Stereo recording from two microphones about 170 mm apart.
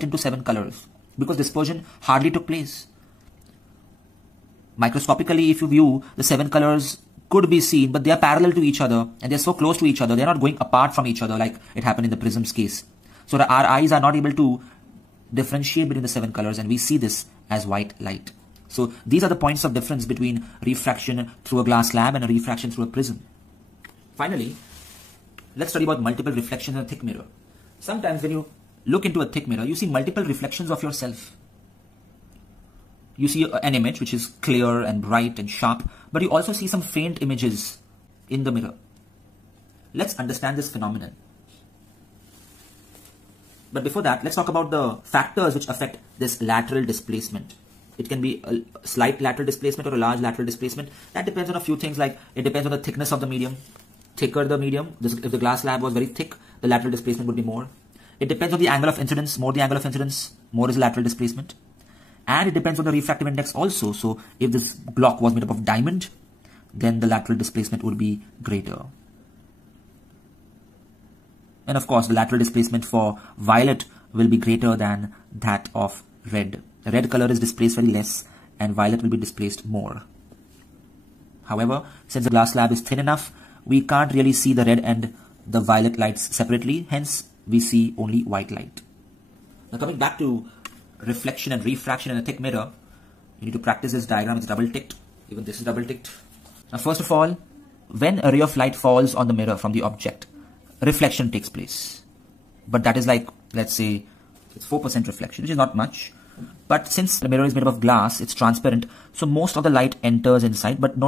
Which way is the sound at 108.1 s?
Centre (ahead or behind).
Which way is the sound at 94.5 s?
Centre (ahead or behind).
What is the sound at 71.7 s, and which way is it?
Speech, 15° right (ahead or behind).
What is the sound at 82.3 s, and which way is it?
Speech, 15° right (ahead or behind).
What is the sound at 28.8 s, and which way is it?
Speech, centre (ahead or behind).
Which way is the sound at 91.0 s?
Centre (ahead or behind).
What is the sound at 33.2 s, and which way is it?
Speech, centre (ahead or behind).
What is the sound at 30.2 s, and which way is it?
Speech, 15° left (ahead or behind).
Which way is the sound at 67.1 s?
15° right (ahead or behind).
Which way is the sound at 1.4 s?
Centre (ahead or behind).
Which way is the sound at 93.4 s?
10° left (ahead or behind).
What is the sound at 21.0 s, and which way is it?
Speech, 15° left (ahead or behind).